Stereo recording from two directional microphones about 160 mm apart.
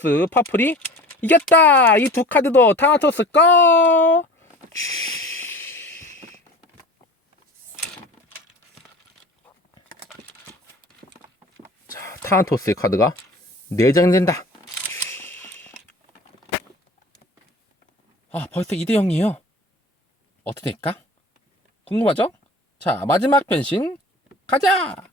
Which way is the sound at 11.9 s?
20° left (ahead or behind).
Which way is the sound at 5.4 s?
15° left (ahead or behind).